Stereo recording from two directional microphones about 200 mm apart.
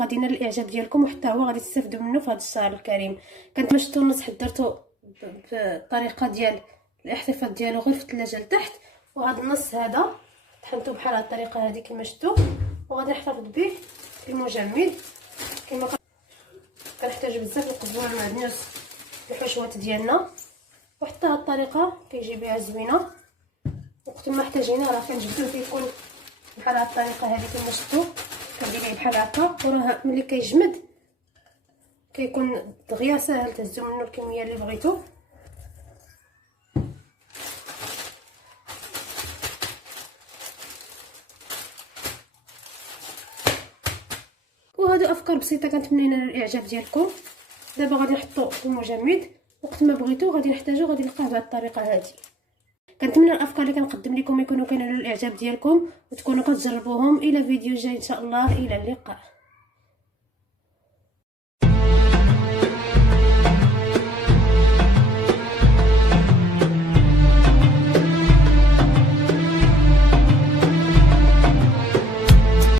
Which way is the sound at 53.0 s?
35° right (ahead or behind).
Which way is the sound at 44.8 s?
50° right (ahead or behind).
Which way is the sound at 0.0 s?
35° right (ahead or behind).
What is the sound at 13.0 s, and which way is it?
A woman's voice, 40° right (ahead or behind).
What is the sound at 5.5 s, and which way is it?
Speech, 50° right (ahead or behind).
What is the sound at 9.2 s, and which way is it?
A woman's voice, 40° right (ahead or behind).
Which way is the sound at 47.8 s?
50° right (ahead or behind).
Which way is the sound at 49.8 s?
45° right (ahead or behind).